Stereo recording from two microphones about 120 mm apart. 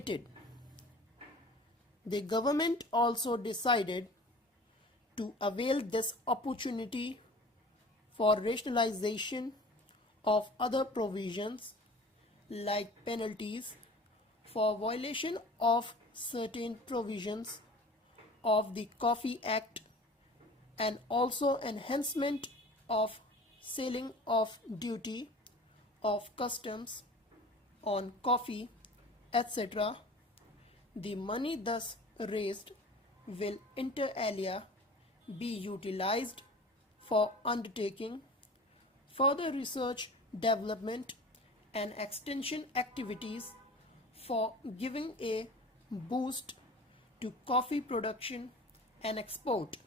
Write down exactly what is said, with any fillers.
The government also decided to avail this opportunity for rationalization of other provisions like penalties for violation of certain provisions of the Coffee Act and also enhancement of sailing of duty of customs on coffee, et cetera. The money thus raised will inter alia be utilized for undertaking further research, development and extension activities for giving a boost to coffee production and export.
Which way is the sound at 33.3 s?
55° left (ahead or behind).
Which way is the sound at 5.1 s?
45° left (ahead or behind).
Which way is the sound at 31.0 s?
45° left (ahead or behind).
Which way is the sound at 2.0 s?
40° left (ahead or behind).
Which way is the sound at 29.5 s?
45° left (ahead or behind).